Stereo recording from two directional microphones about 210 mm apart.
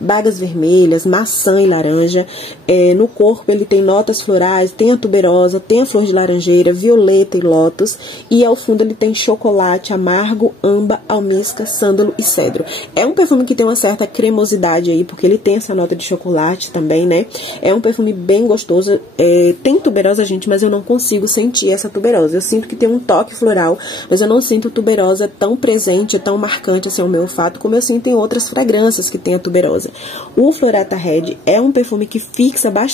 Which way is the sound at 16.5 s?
30° left (ahead or behind).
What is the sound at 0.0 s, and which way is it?
A woman's voice, 20° left (ahead or behind).